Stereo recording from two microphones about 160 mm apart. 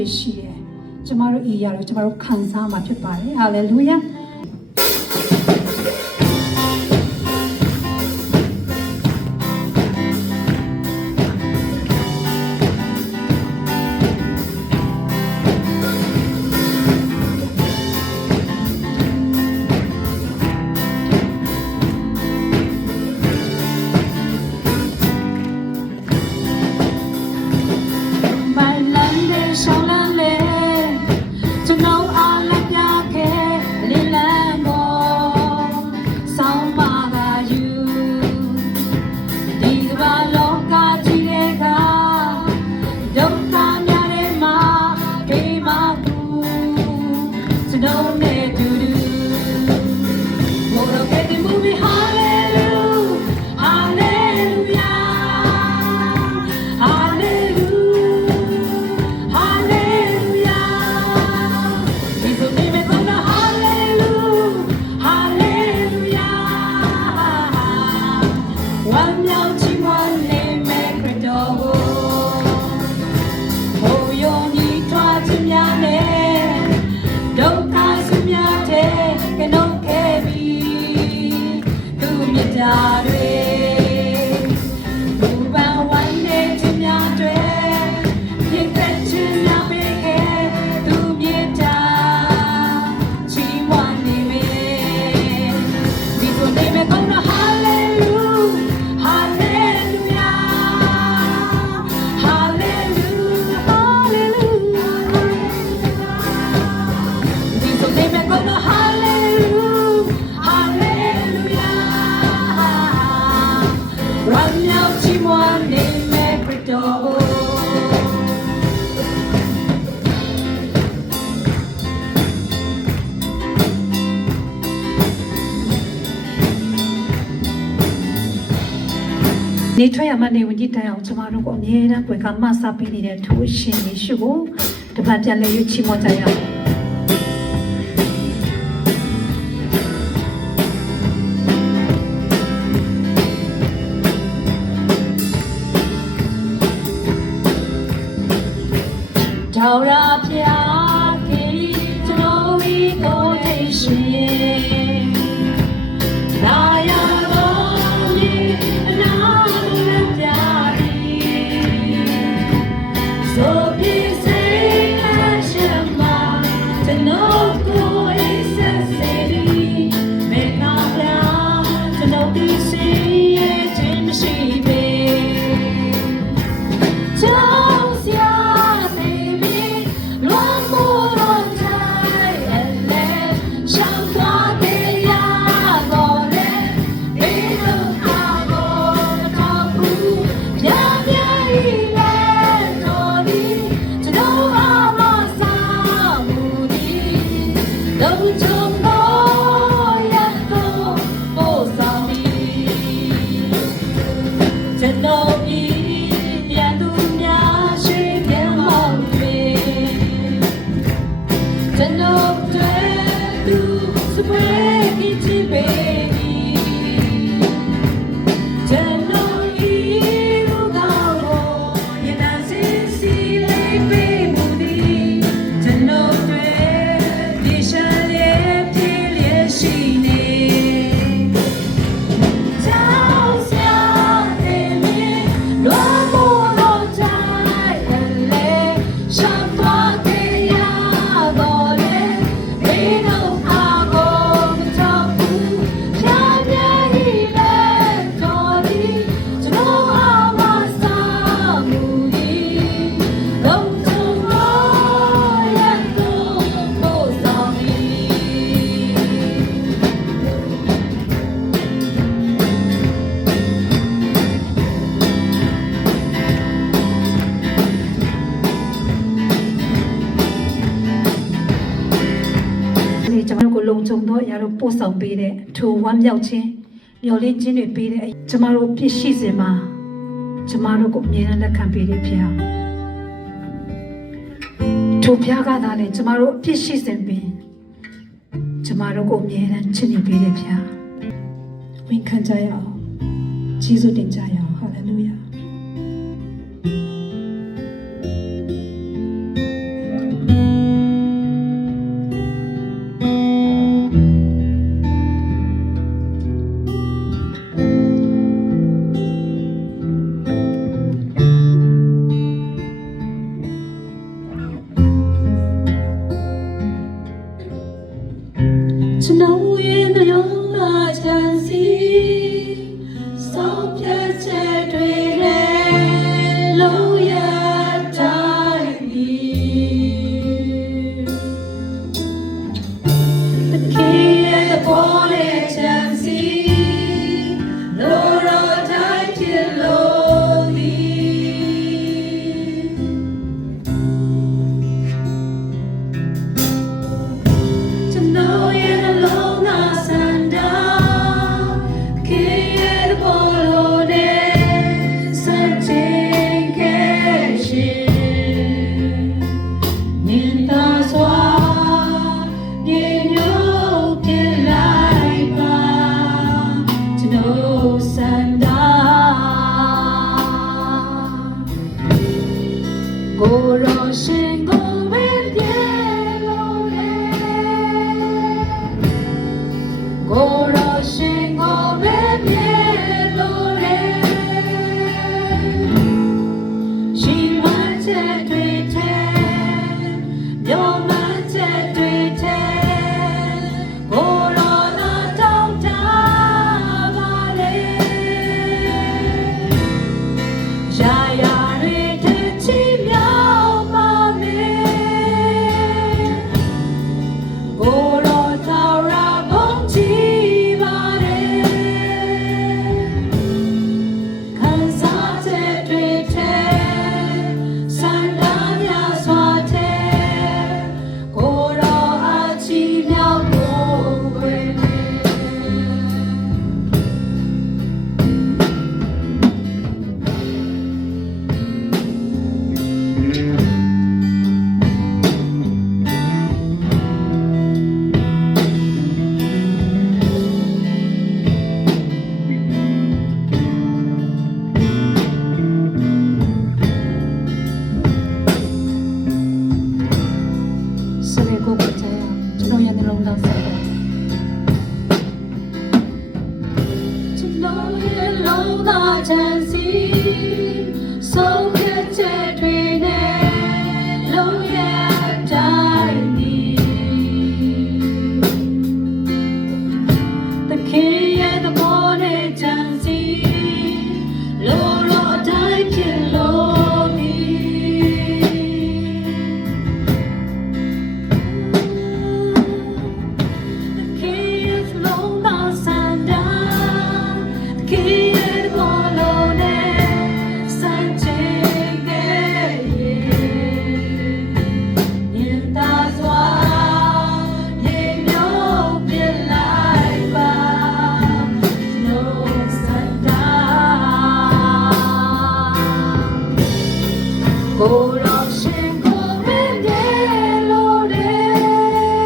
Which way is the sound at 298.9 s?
5° left (ahead or behind).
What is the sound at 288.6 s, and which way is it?
Speech, 5° left (ahead or behind).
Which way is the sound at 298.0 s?
40° right (ahead or behind).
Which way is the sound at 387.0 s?
30° right (ahead or behind).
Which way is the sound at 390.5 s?
35° right (ahead or behind).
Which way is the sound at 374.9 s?
25° right (ahead or behind).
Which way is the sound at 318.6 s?
35° right (ahead or behind).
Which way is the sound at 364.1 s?
50° right (ahead or behind).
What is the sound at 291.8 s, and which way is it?
A woman's voice, 45° right (ahead or behind).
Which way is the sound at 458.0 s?
25° right (ahead or behind).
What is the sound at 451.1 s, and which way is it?
Music, 20° right (ahead or behind).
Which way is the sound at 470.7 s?
35° right (ahead or behind).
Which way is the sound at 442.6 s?
5° right (ahead or behind).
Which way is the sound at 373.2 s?
25° right (ahead or behind).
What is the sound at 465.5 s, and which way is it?
Music, 30° right (ahead or behind).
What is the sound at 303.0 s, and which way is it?
Music, 10° left (ahead or behind).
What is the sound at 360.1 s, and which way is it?
Music, 50° right (ahead or behind).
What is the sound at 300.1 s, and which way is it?
Music, 35° right (ahead or behind).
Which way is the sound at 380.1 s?
25° right (ahead or behind).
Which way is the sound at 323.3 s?
35° right (ahead or behind).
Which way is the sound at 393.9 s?
35° right (ahead or behind).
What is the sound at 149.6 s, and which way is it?
Music, 30° right (ahead or behind).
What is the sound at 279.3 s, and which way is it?
Music, 5° left (ahead or behind).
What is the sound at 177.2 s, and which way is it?
Music, 35° right (ahead or behind).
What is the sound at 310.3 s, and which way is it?
Music, 20° right (ahead or behind).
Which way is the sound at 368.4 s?
35° right (ahead or behind).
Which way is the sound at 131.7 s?
5° left (ahead or behind).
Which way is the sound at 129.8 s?
5° left (ahead or behind).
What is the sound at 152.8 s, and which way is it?
Music, 35° right (ahead or behind).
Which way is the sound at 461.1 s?
30° right (ahead or behind).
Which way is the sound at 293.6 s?
45° right (ahead or behind).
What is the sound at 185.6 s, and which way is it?
Music, 30° right (ahead or behind).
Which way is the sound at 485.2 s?
40° right (ahead or behind).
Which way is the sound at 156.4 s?
40° right (ahead or behind).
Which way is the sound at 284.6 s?
5° left (ahead or behind).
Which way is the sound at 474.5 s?
40° right (ahead or behind).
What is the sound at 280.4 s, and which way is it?
Speech, 5° left (ahead or behind).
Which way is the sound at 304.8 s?
35° right (ahead or behind).